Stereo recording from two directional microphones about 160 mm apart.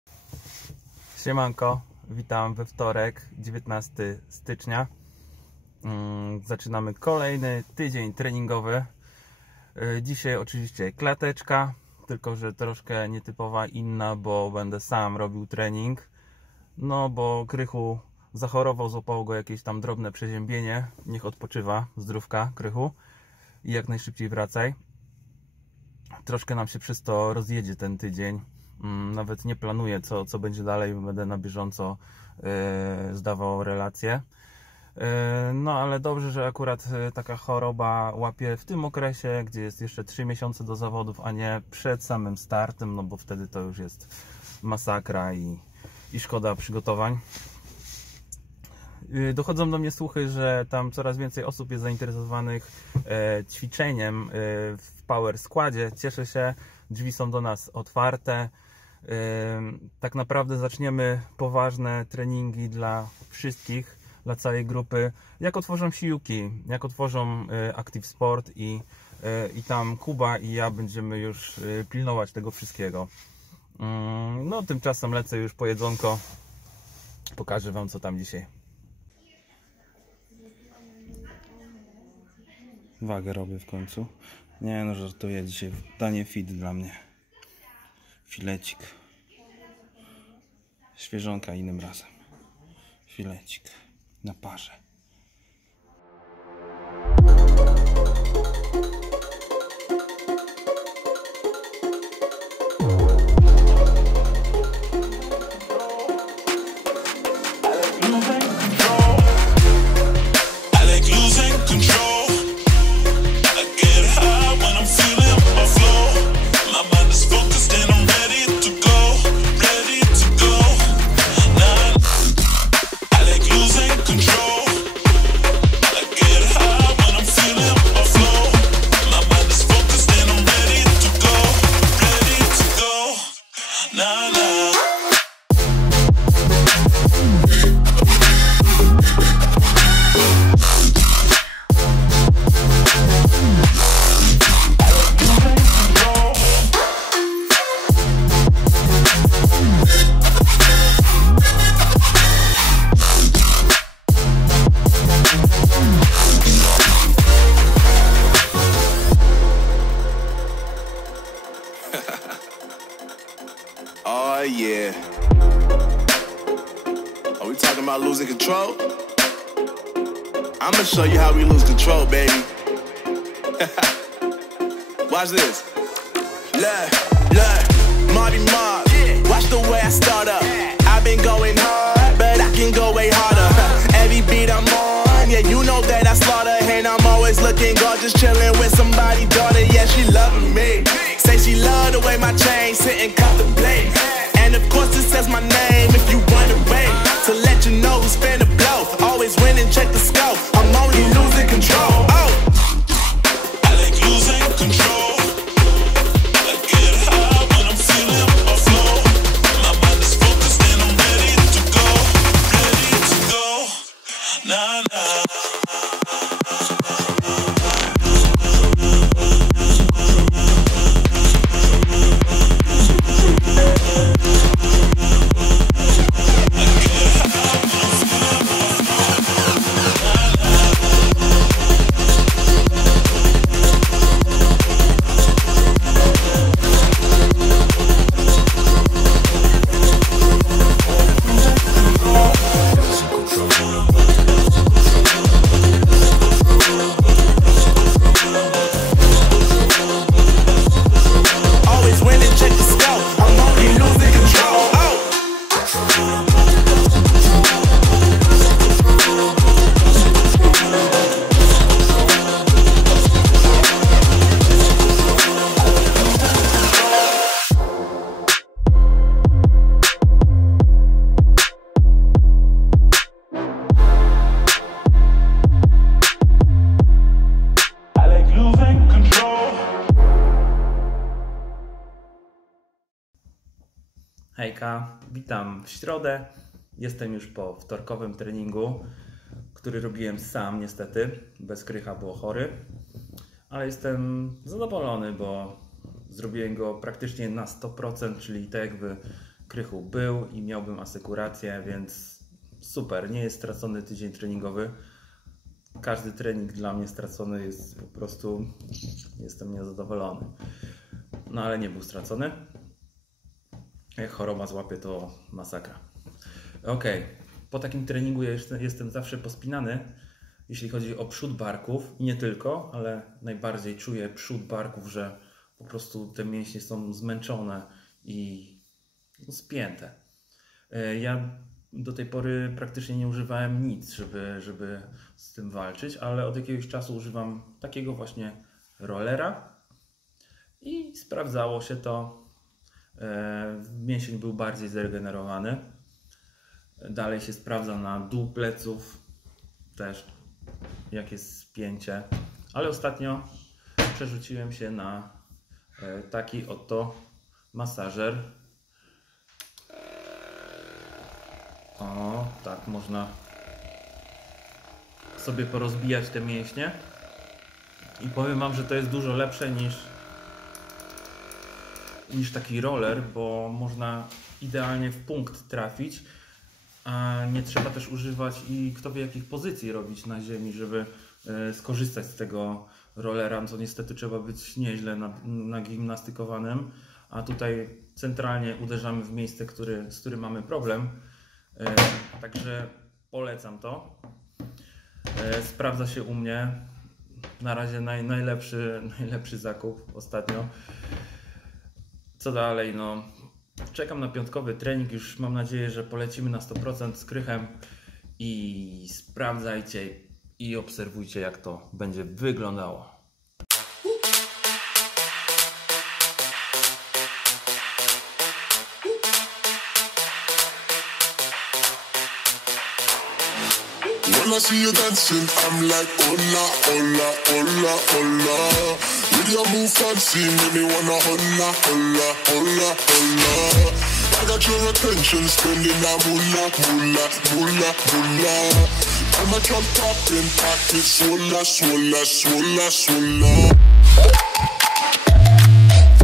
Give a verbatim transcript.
Siemanko, witam we wtorek, dziewiętnastego stycznia. Zaczynamy kolejny tydzień treningowy. Dzisiaj oczywiście klateczka, tylko że troszkę nietypowa, inna, bo będę sam robił trening. No bo Krychu zachorował, złapało go jakieś tam drobne przeziębienie. Niech odpoczywa, zdrówka Krychu i jak najszybciej wracaj. Troszkę nam się przez to rozjedzie ten tydzień. Nawet nie planuję, co, co będzie dalej, będę na bieżąco yy, zdawał relacje. Yy, no ale dobrze, że akurat taka choroba łapie w tym okresie, gdzie jest jeszcze trzy miesiące do zawodów, a nie przed samym startem, no bo wtedy to już jest masakra i, i szkoda przygotowań. Yy, dochodzą do mnie słuchy, że tam coraz więcej osób jest zainteresowanych yy, ćwiczeniem yy, w Power Składzie. Cieszę się, drzwi są do nas otwarte. Tak naprawdę zaczniemy poważne treningi dla wszystkich, dla całej grupy, jak otworzą siłki, jak otworzą Active Sport i, i tam Kuba i ja będziemy już pilnować tego wszystkiego. No tymczasem lecę już po jedzonko, pokażę wam, co tam dzisiaj. Wagę robię w końcu. Nie no, żartuję, dzisiaj danie fit dla mnie. Filecik. Świeżonka innym razem. Filecik na parze. Oh yeah. Are we talking about losing control? I'm gonna show you how we lose control, baby. Watch this. Look, look, Marty Mark. Watch the way I start up. I've been going hard, but I can go way harder. Every beat I'm on, yeah, you know that I slaughter. And I'm always looking gorgeous, chilling with somebody's daughter. Yeah, she loving me. Say she love the way my chain sit and contemplate. And of course it says my name if you wanna wait. To let you know who's finna blow. Always winning, check the scope. I'm only losing control. Oh, I like losing control. I get high when I'm feeling my flow. My mind is focused and I'm ready to go. Ready to go. Nah, nah. Hejka, witam w środę. Jestem już po wtorkowym treningu, który robiłem sam niestety, bez Krycha, było chory. Ale jestem zadowolony, bo zrobiłem go praktycznie na sto procent, czyli tak jakby Krychu był i miałbym asekurację, więc super, nie jest stracony tydzień treningowy. Każdy trening dla mnie stracony jest po prostu, jestem niezadowolony. No ale nie był stracony. Jak choroba złapie, to masakra. Ok, po takim treningu ja jestem, jestem zawsze pospinany, jeśli chodzi o przód barków i nie tylko, ale najbardziej czuję przód barków, że po prostu te mięśnie są zmęczone i spięte. Ja do tej pory praktycznie nie używałem nic, żeby, żeby z tym walczyć, ale od jakiegoś czasu używam takiego właśnie rollera i sprawdzało się to. Mięsień był bardziej zregenerowany. Dalej się sprawdza na dół pleców, też jak jest spięcie, ale ostatnio przerzuciłem się na taki oto masażer. O, tak można sobie porozbijać te mięśnie i powiem wam, że to jest dużo lepsze niż niż taki roller, bo można idealnie w punkt trafić, a nie trzeba też używać i kto wie jakich pozycji robić na ziemi, żeby e, skorzystać z tego rollera, co niestety trzeba być nieźle nagimnastykowanym, a tutaj centralnie uderzamy w miejsce, który, z którym mamy problem, e, także polecam to. E, sprawdza się u mnie, na razie naj, najlepszy, najlepszy zakup ostatnio. Co dalej? No, czekam na piątkowy trening, już mam nadzieję, że polecimy na sto procent z Krychem i sprawdzajcie i obserwujcie, jak to będzie wyglądało. When I see you dancing, I'm like hola, hola, hola, hola. With your move fancy, make me wanna hola, hola, hola, hola. I got your attention, spending that moolah, moolah, moolah, moolah. I'm a drop popping, pocket swola, swola, swola, swola.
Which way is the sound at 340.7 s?
Centre (ahead or behind).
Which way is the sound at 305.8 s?
Centre (ahead or behind).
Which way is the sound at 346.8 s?
Centre (ahead or behind).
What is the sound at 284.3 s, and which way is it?
Speech, centre (ahead or behind).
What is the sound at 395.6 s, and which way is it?
Speech, centre (ahead or behind).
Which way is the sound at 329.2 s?
Centre (ahead or behind).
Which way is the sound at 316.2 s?
Centre (ahead or behind).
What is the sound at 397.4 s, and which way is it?
Speech, centre (ahead or behind).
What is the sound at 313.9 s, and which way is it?
Speech, centre (ahead or behind).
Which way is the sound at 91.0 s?
Centre (ahead or behind).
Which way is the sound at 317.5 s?
Centre (ahead or behind).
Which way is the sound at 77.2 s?
15° left (ahead or behind).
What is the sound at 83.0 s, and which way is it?
Speech, centre (ahead or behind).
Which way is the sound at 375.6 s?
Centre (ahead or behind).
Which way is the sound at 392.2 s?
Centre (ahead or behind).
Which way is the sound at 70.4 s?
15° left (ahead or behind).